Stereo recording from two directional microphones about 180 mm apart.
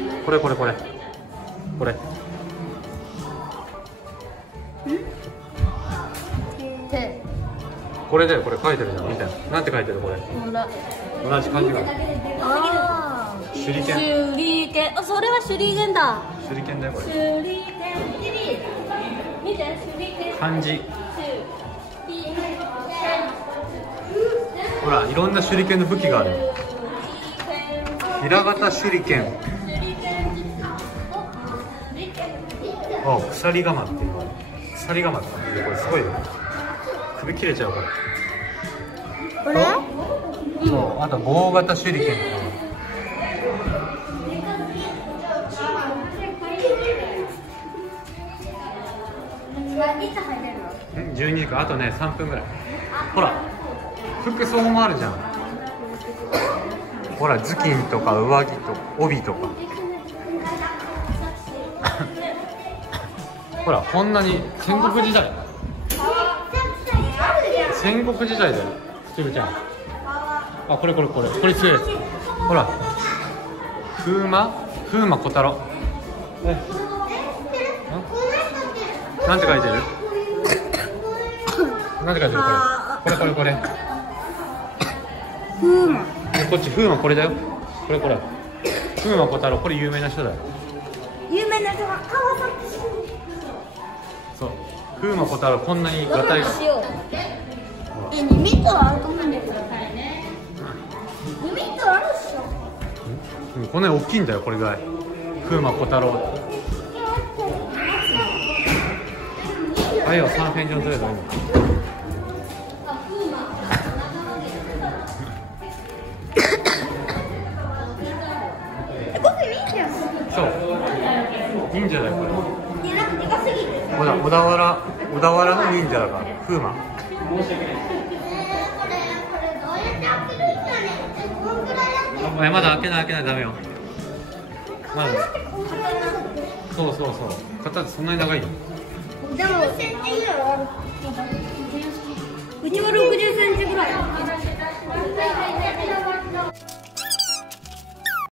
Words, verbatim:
これこれこれこれ。これだよ、これ書いてるじゃん、見て。なんて書いてるこれ。同じ漢字が。ああ。手裏剣。手裏剣。あ、それは手裏剣だ。手裏剣だよこれ。手裏剣。見て、手裏剣。漢字。ほら、いろんな手裏剣の武器がある。ひらがた手裏剣。あ、鎖鎌っていうの。鎖鎌ってこれすごいよ。首切れちゃうから。これ？そう、あと棒型手裏剣。じゅうにじかん、あとねさんぷんぐらい。ほら、服装もあるじゃん。ほら、頭巾とか上着とか帯とか。ほら、こんなに戦国時代。戦国時代だよ、つぶちゃん。あ、これこれこれ、これ強いやつ。ほら、風魔風魔小太郎。え、なんて書いてる？なんて書いてるこれ。これこれこれ。風魔。こっち風魔これだよ。これこれ。風魔小太郎、これ有名な人だよ。有名な人は川崎市。そう、風魔小太郎、こんなにガタイが。え、にミットあると思うんですよ。にミットあるっしょ。こんなに大きいんだよ、これぐらい。風魔小太郎。あいよ、三辺上取ればいいのか。そう。忍者だよ、これ。小田、小田原、小田原の忍者だから、風魔。まだ開けない開けないダメよ。まだ。そうそうそう。型そんなに長いよ。でもうちはろくじゅっセンチぐらい。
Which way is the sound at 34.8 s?
15° left (ahead or behind).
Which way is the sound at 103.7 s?
15° left (ahead or behind).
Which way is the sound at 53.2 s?
15° left (ahead or behind).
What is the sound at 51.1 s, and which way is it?
Speech, 15° left (ahead or behind).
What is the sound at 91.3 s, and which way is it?
A woman's voice, 10° left (ahead or behind).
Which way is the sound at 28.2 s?
15° left (ahead or behind).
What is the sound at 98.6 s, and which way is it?
A woman's voice, 20° right (ahead or behind).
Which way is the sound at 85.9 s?
5° left (ahead or behind).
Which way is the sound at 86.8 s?
20° left (ahead or behind).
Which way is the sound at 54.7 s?
15° left (ahead or behind).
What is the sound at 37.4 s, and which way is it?
Speech, 20° left (ahead or behind).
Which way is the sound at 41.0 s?
10° left (ahead or behind).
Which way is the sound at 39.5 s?
15° left (ahead or behind).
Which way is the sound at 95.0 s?
20° left (ahead or behind).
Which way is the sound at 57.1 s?
15° left (ahead or behind).